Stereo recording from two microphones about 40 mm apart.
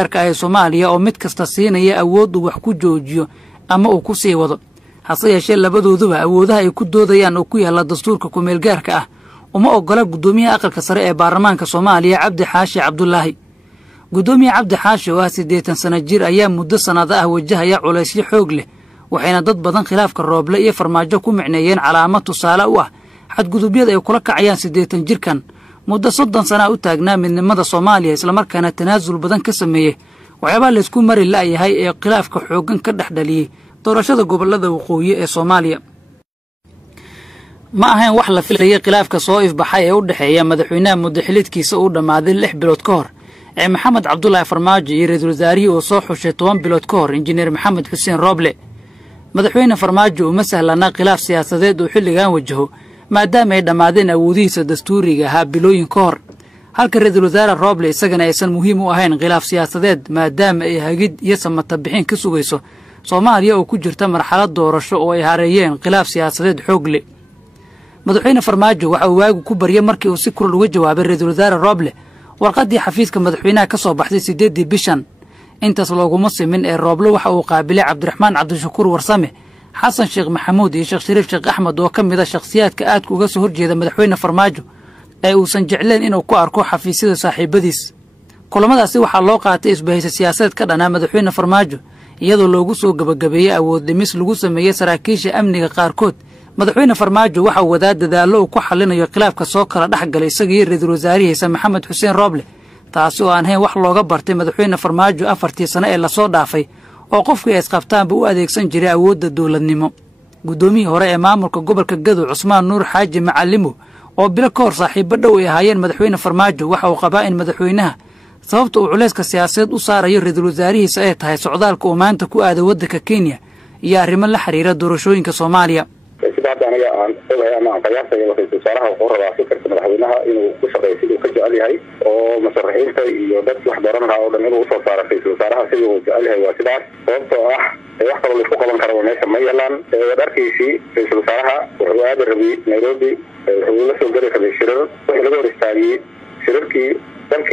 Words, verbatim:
ee Soomaaliya oo mid kasta siinaya awood uu wax ku joojiyo ama uu ku sii wado hase yeeshee labadooduba awoodaha ay ku doodayaan oo ku yaala dastuurka ku meel gaarka ah uma ogola gudoomiyaha aqalka sare ee baarlamaanka Soomaaliya Cabdi Xaashi Cabdullaahi gudoomiyaha Cabdi Xaashi oo siddeetan sano jir ayaa muddo sanado ah wajahaya culaysyo xoog leh waxayna dad badan khilaafka Rooble iyo Farmaajo ku micneeyeen calaamad tusaale u ah xadgudubyada ay kula kacayaan siddeetan jirkan muddo soddon sano u taagnaa midnimada Soomaaliya isla markaana tanaasul badan ka sameeyay waxyaabo la isku mari laayahay ee khilaafka xoogan ka dhaxdhaliyay doorashada gobolada waqooyi ee Soomaaliya ma ahayn wax la filayay khilaafka soo ifbaxay ee u dhaxeeya madaxweynaha muddaxilidkiisa uu dhamaaday lix bilood ka hor ee Maxamed Cabdullaahi Farmaajo iyo ra'iisul wasaarihi oo soo xushay toban bilood ka hor injineer Maxamed Xuseen Rooble madaxweyne Farmaajo uma sahlana khilaaf siyaasadeed oo xilligan wajaho maadaama ay dhamaadeen awoodihiisa dastuuriga ahaa bilooyin ka hor halka ra'iisul wasaare Rooble isagana aysan muhiim u ahayn khilaaf siyaasadeed maadaama ay hagid iyo samata bixin ka sugayso Soomaaliya oo ku jirta marxalad doorasho oo ay hareeyeen khilaaf siyaasadeed xoog leh madaxweyne Farmaajo waxa uu waagu ku bariyay markii uu si kor uga jawaabay ra'iisul wasaare Rooble warqadii xafiiska madaxweynaha ka soo baxday sideedii bishan intaas looguma simin ee Rooble waxa uu qaabilay Cabdiraxmaan Cabdishakuur Warsame Xasan Sheekh Maxamuud iyo Sheekh Shariif Sheekh Axmed oo ka mid ah shakhsiyaadka aad uga soo horjeeda madaxweyne Farmaajo ee uusan jecleen inuu ku arko xafiisyada saaxiibadiis kulamadaasi waxa loo qaatay isbahaysi siyaasadeed ka dhanaa madaxweyne Farmaajo iyadoo loogu soo gabagabeeyay awood dhimis lagu sameeyay saraakiisha amniga qaarkood madaxweyne Farmaajo waxa uu wadaa dadaalo ku xalinayo khilaafka soo kala dhaxgalay isaga iyo ra'iisul wasaarihiisa Maxamed Xuseen Rooble taasi oo aan ahayn wax looga bartay madaxweyne Farmaajo afartii sano ee la soo dhaafay oo qofkii is qabtaanba u adeegsan jiray awoodda dawladnimo gudoomiye hore ee maamulka gobolka Gadow Cusmaan Nuur Xaaji Macallimo oo bilo ka hor saaxiibo dhow ay ahaayeen madaxweyne Farmaajo waxa uu qabaa in madaxweynaha sababta uu culayska siyaasadeed u saarayo ra'iisul wasaarihiisa ay tahay socdaalka uu maanta ku aaday waddanka Kenya iyo arrimo la xiriira doorashooyinka Soomaaliya sidaad aniga aan ogahay ama aan qiyaasay waxa wasaaraha uu rabaa fikirka madaxweynaha inuu ku shaqeeyo sidii uu ka jecel yahay oo mas'uuliyiinta iyo dadka wax dooran lahaa oo dhan inuu soo saaro ra'iisul wasaaraha sidii uu jecel yahay waa sidaas sababtoo ah wax kale oo isku qaban karo meesha ma yeelan wadarkiisii ra'iisul wasaaraha wuxuu aaday Nairobi wuxuu la soo garay shirar wuxuu laga hor istaagay shirarkii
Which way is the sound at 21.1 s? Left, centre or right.
Centre.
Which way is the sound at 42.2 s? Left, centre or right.
Centre.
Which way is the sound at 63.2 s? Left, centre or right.
Centre.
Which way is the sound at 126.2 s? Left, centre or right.
Centre.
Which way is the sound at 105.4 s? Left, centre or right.
Centre.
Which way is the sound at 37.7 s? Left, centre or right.
Centre.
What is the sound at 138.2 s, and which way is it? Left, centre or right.
Speech, centre.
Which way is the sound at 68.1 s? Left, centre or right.
Centre.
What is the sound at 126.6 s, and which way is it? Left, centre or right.
Speech, centre.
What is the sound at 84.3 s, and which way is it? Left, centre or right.
Speech, centre.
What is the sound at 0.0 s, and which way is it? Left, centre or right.
Speech, centre.